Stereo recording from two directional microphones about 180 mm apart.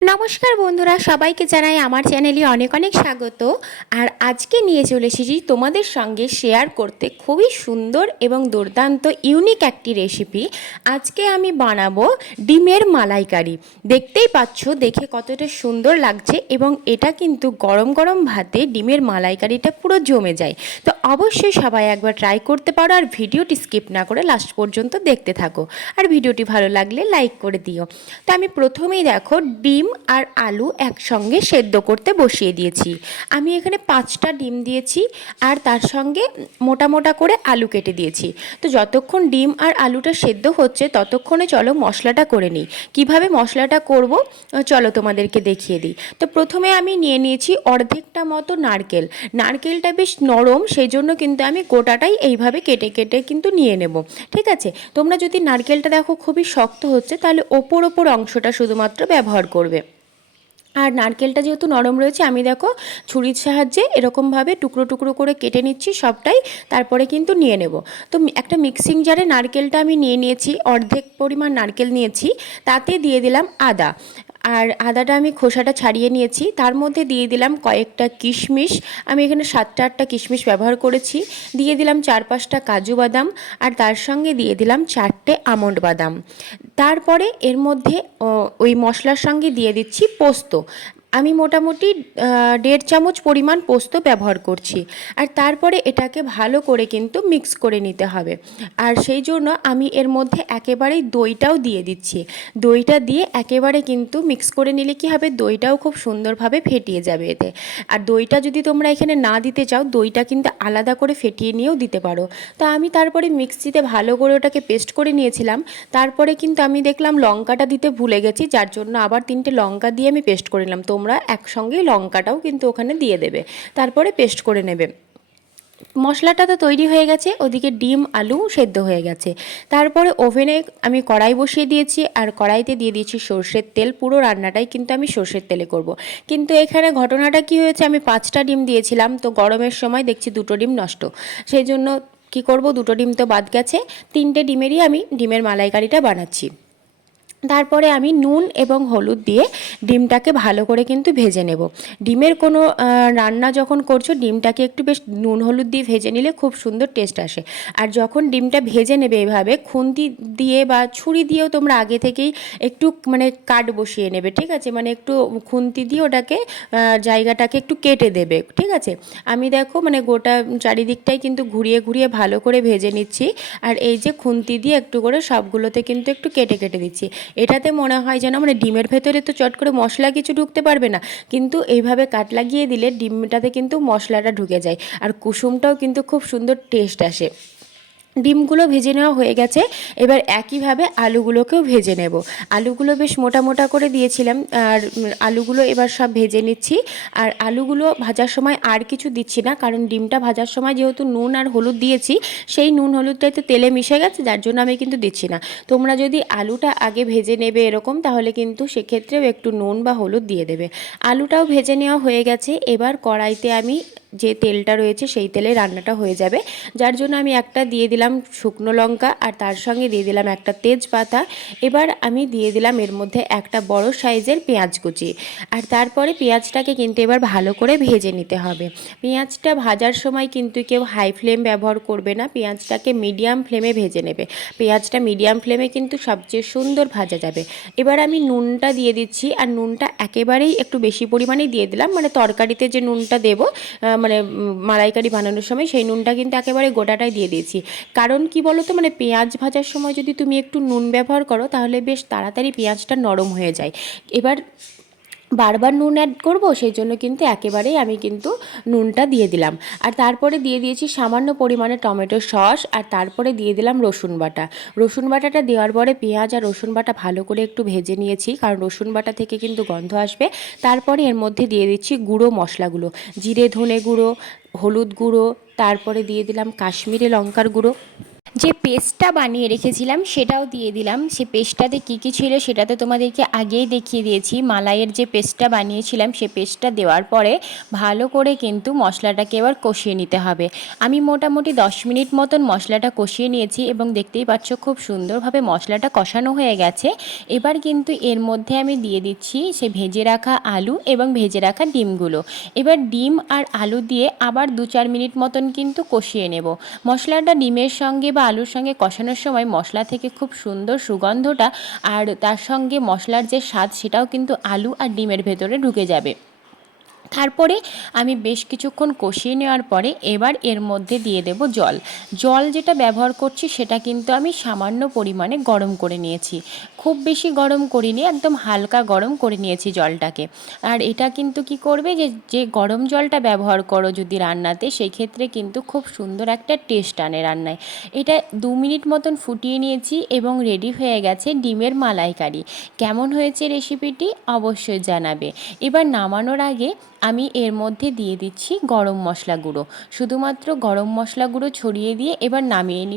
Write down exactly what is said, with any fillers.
नमस्कार बंधुरा सबाइके जानाई आमार चैनेले अनेक अनेक स्वागत। और आज के निये चले एसेछि तोमादेर संगे शेयर करते खूबई सुंदर एवं दुर्दान्त यूनिक एकटी रेसिपि। आजके आमी बानाबो डिमेर मालाइकारी। देखतेई पाच्छो देखे कतटा सुंदर लागछे एवं एटा किन्तु गरम गरम भाते डिमेर मालाइकारिटा पुरो जमे जाय। तो अवश्यई सबाई एकबार ट्राई करते पारो और भिडियोटी स्किप ना करे लास्ट पर्यन्त देखते थाको और भिडियोटी भालो लागले लाइक करे दिओ। तो आमी प्रथमेई देखो डिम और आलू एकसंगे सेদ্ধ करते बसिए दिएछि। आमी एखाने पाँचटा डिम दिएछि और तार संगे मोटा मोटा करे आलू केटे दिएछि। तो जतक्षण डिम और आलूटा सेদ্ধ होच्छे ततक्षणे चलो मशलाटा करे निई। किभाबे मशलाटा करब चलो तोमादेरके देखिए दिई। तो प्रथमे आमी निये निएछि अर्धेकटा मतो नारकेल। नारकेलटा बेश नरम सेइजोन्नो किन्तु आमी गोटाटाई एइभाबे केटे केटे किन्तु निये नेब। ठीक आछे, तोमरा जोदि नारकेलटा देखो खुबই शक्त होच्छे ताहले ओपर ओपर अंशटा शुधुमात्र व्यवहार करबे। और नारकेलटा जेहेतु नरम रयेछे आमी देखो छुरिर साहाज्ये एरकम भावे टुकरो टुकरो करे केटे निচ্ছি सबटाई, तारपरे किन्तु निये नेब। तो एक मिक्सिंग जारे नारकेलटा आमी निये निয়েছি, अर्धेक परिमाण नारकेल निয়েছি, ताते दिए दिलाम आदा और आदाटा आमी खोसाटा छाड़िए निয়েছি। तार मध्य दिए दिलाम कयेकटा किशमिश, आमी एखाने सातटा आठटा किशमिश व्यवहार करेছি। दिए दिलाम चार पाँचटा काजू बादाम और तार संगे दिए दिलाम चारटे आमंड बादाम। तारपरे एर मध्य ओई मशलार संगे दिए दिচ্ছি पोस्तो। आमी मोटामुटी देড় चामच परिमाण पोस्तो व्यवहार करছি। और तारपरे एटाके भालो करे किन्तु मिक्स करे निते हबे। और सेई जोन्नो आमी एर मध्य एकेबारेई दईटाओ दिए दिচ্ছি। दईटा दिए एकेबारे किन्तु मिक्स करे निले कि हबे दईटाओ खूब सुंदरभावे फेटिए जाबे एते। और दईटा जोदि तोमरा एखाने ना दिते चाओ दईटा किन्तु आलादा करे फेटिए निয়েও दिते पारो। तो आमी तारपरे मिक्सिते भालो करे ओटाके पेस्ट करे निয়েছিলাম। तारपरे किन्तु आमी देखलाम लंकाटा दिते भुले गेছি, जार जोन्नो आबार तीनटे लंका दिए आमी पेस्ट करे निলাম। তোমরা একসঙ্গে লঙ্কাটাও কিন্তু ওখানে দিয়ে দেবে, তারপরে পেস্ট করে নেবে। মশলাটা তো তৈরি হয়ে গেছে, ওদিকে ডিম আলু সেদ্ধ হয়ে গেছে। তারপরে ওভেনে আমি কড়াই বসিয়ে দিয়েছি আর কড়াইতে দিয়ে দিয়েছি সরষের তেল। পুরো রান্নাটাই কিন্তু আমি সরষের তেলে করব। কিন্তু এখানে ঘটনাটা কি হয়েছে, আমি পাঁচটা ডিম দিয়েছিলাম, তো গরমের সময় দেখছি দুটো ডিম নষ্ট। সেই জন্য কি করব, দুটো ডিম তো বাদ গেছে, তিনটে ডিমেরই আমি ডিমের মালাইকারিটা বানাচ্ছি। তারপরে আমি নুন এবং হলুদ দিয়ে ডিমটাকে ভালো করে কিন্তু ভেজে নেব। ডিমের কোনো রান্না যখন করছো ডিমটাকে একটু বেশ নুন হলুদ দিয়ে ভেজে নিলে খুব সুন্দর টেস্ট আসে। আর যখন ডিমটা ভেজে নেবে এভাবে খুন্তি দিয়ে বা ছুরি দিয়েও তোমরা আগে থেকেই একটু মানে কাট বসিয়ে নেবে। ঠিক আছে, মানে একটু খুন্তি দিয়ে ওটাকে জায়গাটাকে একটু কেটে দেবে। ঠিক আছে, আমি দেখো মানে গোটা চারিদিকটাই কিন্তু ঘুরিয়ে ঘুরিয়ে ভালো করে ভেজে নিচ্ছি। আর এই যে খুন্তি দিয়ে একটু করে সবগুলোতে কিন্তু একটু কেটে কেটে দিচ্ছি। এটাতে মনে হয় যেন মানে ডিমের ভেতরে তো চট করে মশলা কিছু ঢুকতে পারবে না, কিন্তু এইভাবে কাট লাগিয়ে দিলে ডিমটাতে কিন্তু মশলাটা ঢুকে যায় আর কুসুমটাও কিন্তু খুব সুন্দর টেস্ট আসে। ডিমগুলো ভেজে নেওয়া হয়ে গেছে। এবার একইভাবে আলুগুলোকেও ভেজে নেব। আলুগুলো বেশ মোটা মোটা করে দিয়েছিলাম, আর আলুগুলো এবার সব ভেজে নিচ্ছি। আর আলুগুলো ভাজার সময় আর কিছু দিচ্ছি না, কারণ ডিমটা ভাজার সময় যেহেতু নুন আর হলুদ দিয়েছি, সেই নুন হলুদটাই তো তেলে মিশে গেছে, যার জন্য আমি কিন্তু দিচ্ছি না। তোমরা যদি আলুটা আগে ভেজে নেবে এরকম, তাহলে কিন্তু সেক্ষেত্রেও একটু নুন বা হলুদ দিয়ে দেবে। আলুটাও ভেজে নেওয়া হয়ে গেছে। এবার কড়াইতে আমি যে তেলটা রয়েছে সেই তেলে রান্নাটা হয়ে যাবে, যার জন্য আমি একটা দিয়ে দিলাম শুকনো লঙ্কা, আর তার সঙ্গে দিয়ে দিলাম একটা তেজপাতা। এবার আমি দিয়ে দিলাম এর মধ্যে একটা বড় সাইজের পেঁয়াজ কুচি, আর তারপরে পেঁয়াজটাকে কিন্তু এবার ভালো করে ভেজে নিতে হবে। পেঁয়াজটা ভাজার সময় কিন্তু কেউ হাই ফ্লেম ব্যবহার করবে না, পেঁয়াজটাকে মিডিয়াম ফ্লেমে ভেজে নেবে। পেঁয়াজটা মিডিয়াম ফ্লেমে কিন্তু সবচেয়ে সুন্দর ভাজা যাবে। এবার আমি নুনটা দিয়ে দিচ্ছি, আর নুনটা একেবারেই একটু বেশি পরিমাণেই দিয়ে দিলাম, মানে তরকারিতে যে নুনটা দেবো মানে মালাইকারি বানানোর সময় সেই নুনটা কিন্তু একেবারে গোটাটাই দিয়ে দিয়েছি। কারণ কি বলো তো, মানে পেঁয়াজ ভাজার সময় যদি তুমি একটু নুন ব্যবহার করো তাহলে বেশ তাড়াতাড়ি পেঁয়াজটা নরম হয়ে যায়। এবার বারবার নুন অ্যাড করবো, সেই জন্য কিন্তু একেবারেই আমি কিন্তু নুনটা দিয়ে দিলাম। আর তারপরে দিয়ে দিয়েছি সামান্য পরিমাণে টমেটো সস, আর তারপরে দিয়ে দিলাম রসুন বাটা। রসুন বাটাটা দেওয়ার পরে পেঁয়াজ আর রসুন বাটা ভালো করে একটু ভেজে নিয়েছি, কারণ রসুন বাটা থেকে কিন্তু গন্ধ আসবে। তারপরে এর মধ্যে দিয়ে দিচ্ছি গুঁড়ো মশলাগুলো, জিরে ধনে গুঁড়ো, হলুদ গুঁড়ো, তারপরে দিয়ে দিলাম কাশ্মীরি লঙ্কার গুঁড়ো। যে পেস্টটা বানিয়ে রেখেছিলাম সেটাও দিয়ে দিলাম। সে পেস্টটাতে কী কী ছিল সেটা তো তোমাদেরকে আগেই দেখিয়ে দিয়েছি। মালাইয়ের যে পেস্টটা বানিয়েছিলাম সে পেস্টটা দেওয়ার পরে ভালো করে কিন্তু মশলাটাকে এবার কষিয়ে নিতে হবে। আমি মোটামুটি দশ মিনিট মতন মশলাটা কষিয়ে নিয়েছি, এবং দেখতেই পাচ্ছ খুব সুন্দরভাবে মশলাটা কষানো হয়ে গেছে। এবার কিন্তু এর মধ্যে আমি দিয়ে দিচ্ছি সে ভেজে রাখা আলু এবং ভেজে রাখা ডিমগুলো। এবার ডিম আর আলু দিয়ে আবার দু চার মিনিট মতন কিন্তু কষিয়ে নেব। মশলাটা ডিমের সঙ্গে বা আলুর সঙ্গে কষানোর সময় মশলা থেকে খুব সুন্দর সুগন্ধটা, আর তার সঙ্গে মশলার যে স্বাদ সেটাও কিন্তু আলু আর ডিমের ভেতরে ঢুকে যাবে। তারপরে আমি বেশ কিছুক্ষণ কষিয়ে নেওয়ার পরে এবার এর মধ্যে দিয়ে দেব জল। জল যেটা ব্যবহার করছি সেটা কিন্তু আমি সামান্য পরিমাণে গরম করে নিয়েছি, খুব বেশি গরম করিনি, একদম হালকা গরম করে নিয়েছি জলটাকে। আর এটা কিন্তু কি করবে, যে যে গরম জলটা ব্যবহার করো যদি রান্নাতে, সেই ক্ষেত্রে কিন্তু খুব সুন্দর একটা টেস্ট আনে রান্নায়। এটা দু মিনিট মতন ফুটিয়ে নিয়েছি এবং রেডি হয়ে গেছে ডিমের মালাইকারি। কেমন হয়েছে রেসিপিটি অবশ্যই জানাবে। এবার নামানোর আগে আমি এর মধ্যে দিয়ে দিচ্ছি গরম মশলা গুঁড়ো, শুধুমাত্র গরম মশলা গুঁড়ো ছড়িয়ে দিয়ে এবার নামিয়ে নিই।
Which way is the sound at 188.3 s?
30° right (ahead or behind).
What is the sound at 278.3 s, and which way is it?
A woman's voice, 55° right (ahead or behind).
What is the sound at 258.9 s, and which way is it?
A woman's voice, 35° right (ahead or behind).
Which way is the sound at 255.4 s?
35° right (ahead or behind).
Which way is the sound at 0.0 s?
50° right (ahead or behind).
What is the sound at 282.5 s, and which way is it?
A woman's voice, 40° right (ahead or behind).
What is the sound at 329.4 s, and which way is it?
A woman's voice, 35° right (ahead or behind).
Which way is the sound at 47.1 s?
40° right (ahead or behind).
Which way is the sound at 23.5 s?
45° right (ahead or behind).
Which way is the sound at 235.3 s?
35° right (ahead or behind).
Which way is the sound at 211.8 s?
40° right (ahead or behind).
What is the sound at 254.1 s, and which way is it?
A woman's voice, 30° right (ahead or behind).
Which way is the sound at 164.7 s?
40° right (ahead or behind).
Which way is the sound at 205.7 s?
30° right (ahead or behind).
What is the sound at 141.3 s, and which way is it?
Speech, 35° right (ahead or behind).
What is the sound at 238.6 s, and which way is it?
A woman's voice, 35° right (ahead or behind).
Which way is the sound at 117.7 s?
40° right (ahead or behind).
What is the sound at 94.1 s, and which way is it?
Speech, 45° right (ahead or behind).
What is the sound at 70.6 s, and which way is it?
A woman's voice, 45° right (ahead or behind).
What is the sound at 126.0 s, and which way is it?
A woman's voice, 40° right (ahead or behind).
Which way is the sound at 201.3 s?
40° right (ahead or behind).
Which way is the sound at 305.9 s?
35° right (ahead or behind).